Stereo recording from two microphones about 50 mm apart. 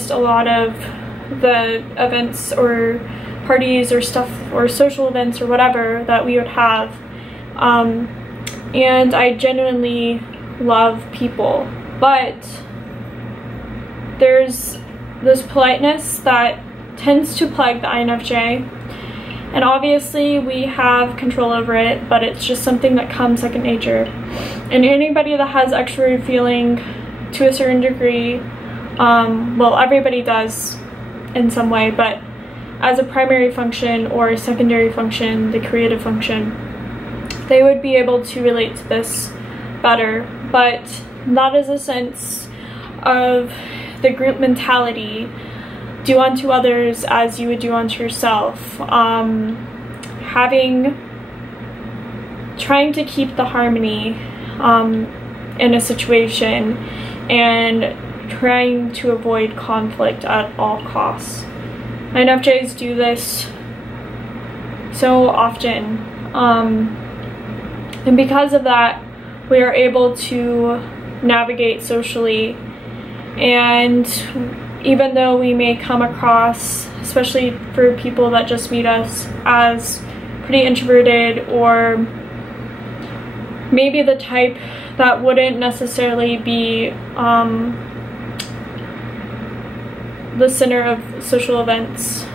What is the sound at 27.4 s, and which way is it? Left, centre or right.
A woman's voice, centre.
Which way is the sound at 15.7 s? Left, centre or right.
Centre.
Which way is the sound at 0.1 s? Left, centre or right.
Centre.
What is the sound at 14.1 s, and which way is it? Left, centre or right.
A woman's voice, centre.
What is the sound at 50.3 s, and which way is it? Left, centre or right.
A woman's voice, centre.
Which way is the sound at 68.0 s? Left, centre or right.
Centre.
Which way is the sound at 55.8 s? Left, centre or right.
Centre.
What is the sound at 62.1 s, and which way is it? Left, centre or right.
A woman's voice, centre.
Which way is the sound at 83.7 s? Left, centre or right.
Centre.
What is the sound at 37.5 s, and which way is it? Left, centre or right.
A woman's voice, centre.